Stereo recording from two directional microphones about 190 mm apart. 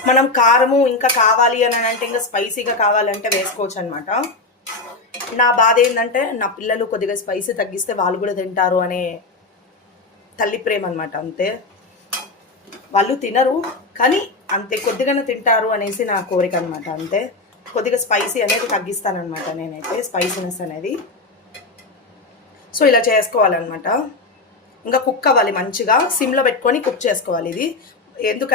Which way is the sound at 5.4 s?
40° left (ahead or behind).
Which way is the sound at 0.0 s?
40° left (ahead or behind).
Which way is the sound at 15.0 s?
40° left (ahead or behind).